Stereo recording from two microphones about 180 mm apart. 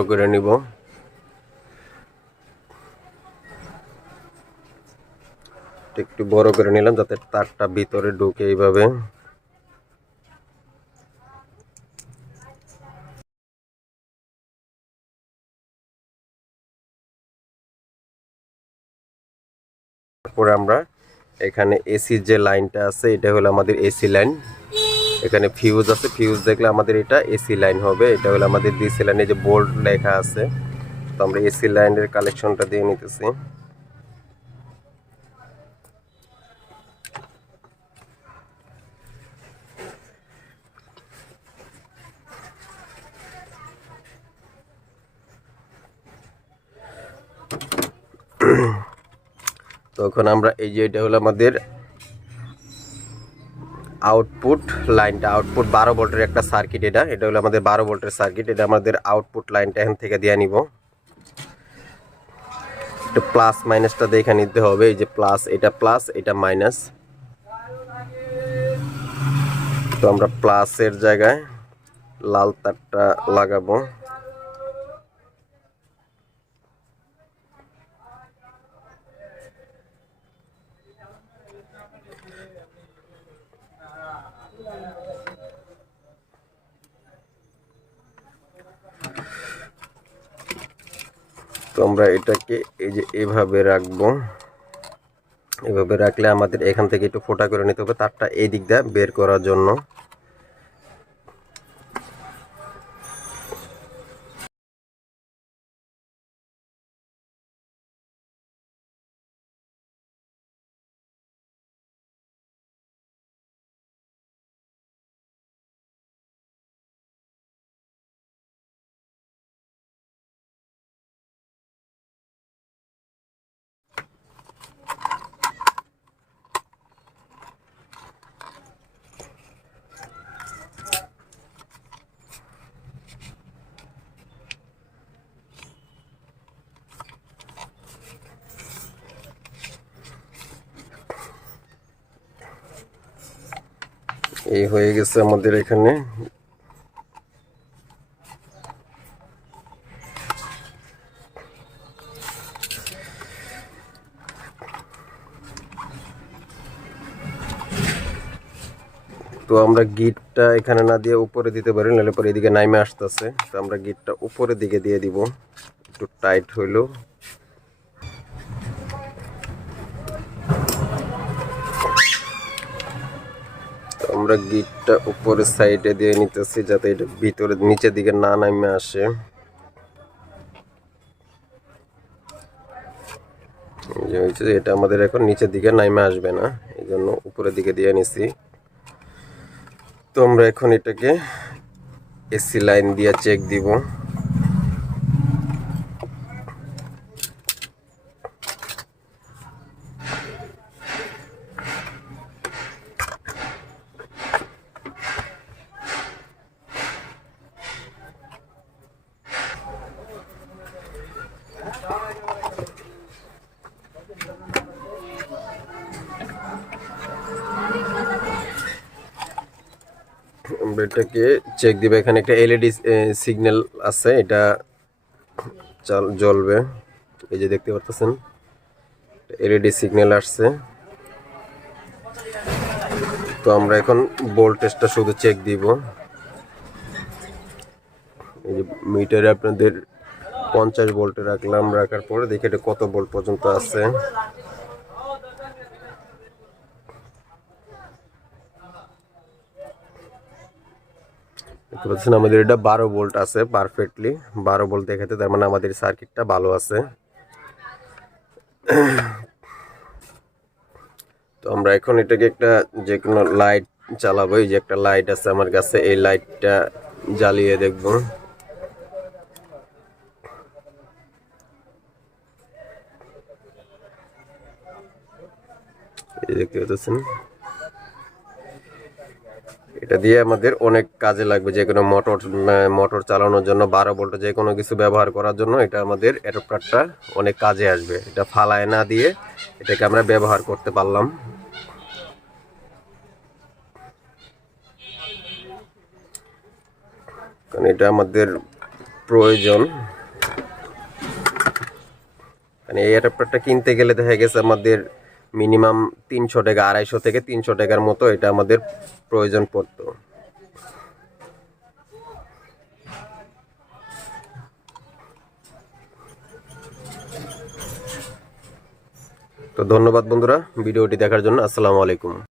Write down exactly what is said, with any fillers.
করে নিব। একটু বড় করে নিলাম যাতে তারটা ভিতরে ঢুকে এইভাবে। তারপরে আমরা এখানে এসির যে লাইনটা আছে এটা হলো আমাদের এসি লাইন। এখানে ফিউজ আছে, ফিউজ দেখলে আমাদের এটা এসি লাইন হবে। এটা হলো আমাদের ডিসি লাইনে যে বোল্ড লেখা আছে, তো আমরা এসি লাইনের কালেকশনটা দিয়ে নিতেছি। তখন আমরা এই যে এটা হলো আমাদের আউটপুট লাইনটা, আউটপুট বারো ভোল্টের একটা সার্কিট। এটা এটা হলো আমাদের বারো ভোল্টের সার্কিট। এটা আমাদের আউটপুট লাইনটা এখান থেকে দিয়ে নিব। একটু প্লাস মাইনাসটা দেখে নিতে হবে। এই যে প্লাস, এটা প্লাস, এটা মাইনাস। তো আমরা প্লাসের জায়গায় লাল তারটা লাগাবো। তো আমরা এটাকে এই যে এভাবে রাখবো। এভাবে রাখলে আমাদের এখান থেকে একটু ফোটা করে নিতে হবে তারটা এই দিক দিয়ে বের করার জন্য। এই হয়ে গেছে আমাদের এখানে। তো আমরা গিটটা এখানে না দিয়ে উপরে দিতে পারি, নাহলে পরে এদিকে নাইমে আসতেছে। তো আমরা গিটটা উপরের দিকে দিয়ে দিব, একটু টাইট হইলো। আমরা গিটটা উপরের সাইডে দিয়ে নিতেছি যাতে এটা ভিতরে নিচের দিকে না নামে আসে। যে হচ্ছে এটা আমাদের এখন নিচের দিকে নাইমে আসবে না, এই জন্য উপরের দিকে দিয়ে নিছি। তো আমরা এখন এটাকে এসি লাইন দিয়ে চেক দিব। আমরা এটাকে চেক দিব। এখানে একটা এলইডি সিগন্যাল আছে, এটা জ্বলবে, এই যে দেখতে পাচ্ছেন এলইডি সিগন্যাল আসছে। তো আমরা এখন ভোল্টেজটা শুধু চেক দিব। এই যে মিটারে আপনাদের পঞ্চাশ ভোল্টে রাখলাম, রাখার পরে দেখি এটা কত ভোল্ট পর্যন্ত আছে। দেখতে পাচ্ছেন আমাদের এটা বারো ভোল্ট আছে, পারফেক্টলি বারো ভোল্ট দেখাতে, তার মানে আমাদের সার্কিটটা ভালো আছে। তো আমরা এখন এটাকে একটা যে কোনো লাইট চালাবো। এই যে একটা লাইট আছে আমার কাছে, এই লাইটটা জ্বালিয়ে দেখব। এই দেখতে পাচ্ছেন এটা দিয়ে আমাদের অনেক কাজে লাগবে, যে কোনো মোটর মোটর চালানোর জন্য, বারো ভোল্ট যে কোনো কিছু ব্যবহার করার জন্য এটা আমাদের অ্যাডাপ্টারটা অনেক কাজে আসবে। এটা ফালায় না দিয়ে এটাকে আমরা ব্যবহার করতে পারলাম। কারণ এটা আমাদের প্রয়োজন। কারণ এই অ্যাডাপ্টারটা কিনতে গেলে দেখা গেছে আমাদের মিনিমাম তিনশো টাকা, আড়াইশো থেকে তিনশো টাকার মতো এটা আমাদের প্রয়োজন পড়তো। তো ধন্যবাদ বন্ধুরা ভিডিওটি দেখার জন্য। আসসালামু আলাইকুম।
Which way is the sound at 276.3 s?
5° left (ahead or behind).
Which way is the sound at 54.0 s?
10° left (ahead or behind).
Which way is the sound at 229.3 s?
Centre (ahead or behind).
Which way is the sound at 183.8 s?
Centre (ahead or behind).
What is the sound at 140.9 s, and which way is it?
Chopping, centre (ahead or behind).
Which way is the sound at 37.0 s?
25° left (ahead or behind).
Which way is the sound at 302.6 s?
10° left (ahead or behind).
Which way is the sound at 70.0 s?
5° left (ahead or behind).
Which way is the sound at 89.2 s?
5° left (ahead or behind).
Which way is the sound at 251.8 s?
5° left (ahead or behind).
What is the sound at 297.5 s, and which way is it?
Speech, centre (ahead or behind).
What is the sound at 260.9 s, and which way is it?
Speech, centre (ahead or behind).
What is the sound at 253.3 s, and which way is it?
Speech, 10° left (ahead or behind).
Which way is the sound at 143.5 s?
Centre (ahead or behind).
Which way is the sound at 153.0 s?
Centre (ahead or behind).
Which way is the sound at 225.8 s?
Centre (ahead or behind).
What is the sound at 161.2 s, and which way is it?
Speech, 10° left (ahead or behind).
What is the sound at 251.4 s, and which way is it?
Clicking, 10° left (ahead or behind).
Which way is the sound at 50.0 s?
Centre (ahead or behind).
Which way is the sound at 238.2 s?
Centre (ahead or behind).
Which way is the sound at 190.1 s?
5° right (ahead or behind).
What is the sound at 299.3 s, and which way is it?
Speech, 5° left (ahead or behind).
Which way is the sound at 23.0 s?
10° left (ahead or behind).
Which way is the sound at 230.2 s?
Centre (ahead or behind).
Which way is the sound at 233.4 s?
5° left (ahead or behind).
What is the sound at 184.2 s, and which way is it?
Speech, centre (ahead or behind).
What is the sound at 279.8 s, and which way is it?
Speech, 5° left (ahead or behind).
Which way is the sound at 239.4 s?
20° left (ahead or behind).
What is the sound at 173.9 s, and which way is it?
Speech, centre (ahead or behind).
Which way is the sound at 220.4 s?
Centre (ahead or behind).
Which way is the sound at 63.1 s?
5° left (ahead or behind).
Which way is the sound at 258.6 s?
Centre (ahead or behind).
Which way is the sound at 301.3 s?
20° left (ahead or behind).